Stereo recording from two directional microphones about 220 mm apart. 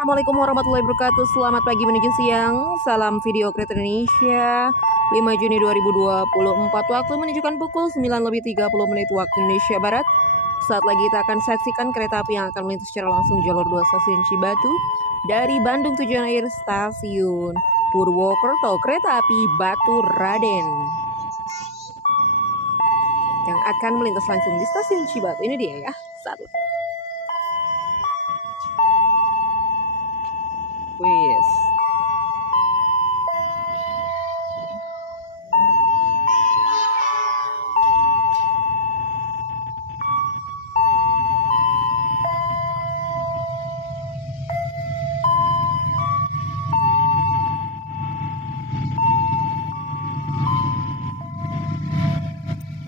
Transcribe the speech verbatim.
Assalamualaikum warahmatullahi wabarakatuh. Selamat pagi menuju siang. Salam video creator Indonesia. lima Juni dua ribu dua puluh empat, waktu menunjukkan pukul sembilan lebih tiga puluh menit waktu Indonesia Barat. Saat lagi kita akan saksikan kereta api yang akan melintas secara langsung jalur dua stasiun Cibatu dari Bandung tujuan akhir stasiun Purwokerto, kereta api Batu Raden yang akan melintas langsung di stasiun Cibatu. Ini dia ya, saat lagi. Wis.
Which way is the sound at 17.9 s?
5° left (ahead or behind).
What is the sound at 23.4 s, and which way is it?
Speech, 5° left (ahead or behind).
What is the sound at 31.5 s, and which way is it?
Ambulance, 30° left (ahead or behind).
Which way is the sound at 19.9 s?
5° left (ahead or behind).